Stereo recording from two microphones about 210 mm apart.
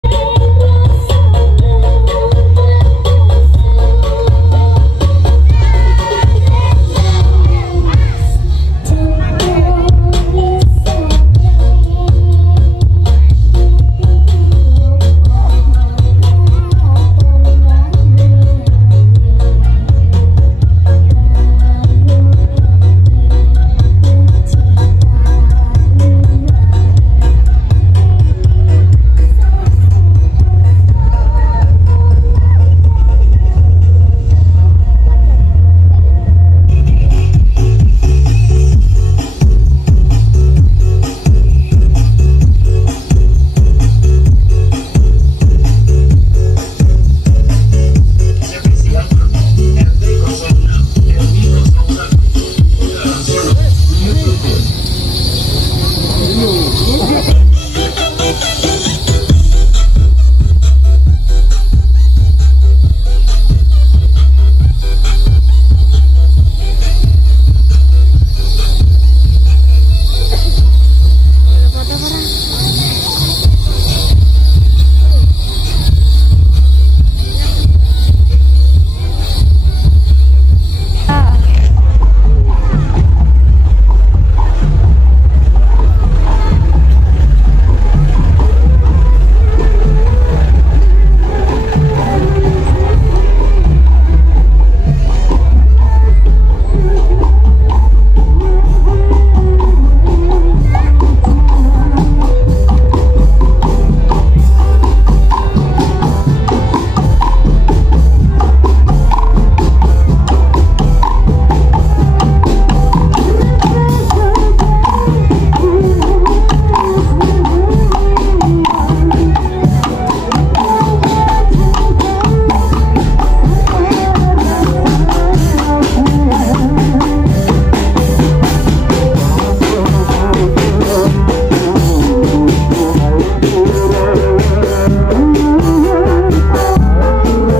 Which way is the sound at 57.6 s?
30° left (ahead or behind).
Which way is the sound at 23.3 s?
30° left (ahead or behind).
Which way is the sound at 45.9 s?
35° left (ahead or behind).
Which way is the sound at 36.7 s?
35° left (ahead or behind).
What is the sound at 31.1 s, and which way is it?
Music, 45° left (ahead or behind).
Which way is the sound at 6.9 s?
25° left (ahead or behind).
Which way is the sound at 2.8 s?
25° left (ahead or behind).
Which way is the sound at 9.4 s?
25° left (ahead or behind).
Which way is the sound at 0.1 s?
25° left (ahead or behind).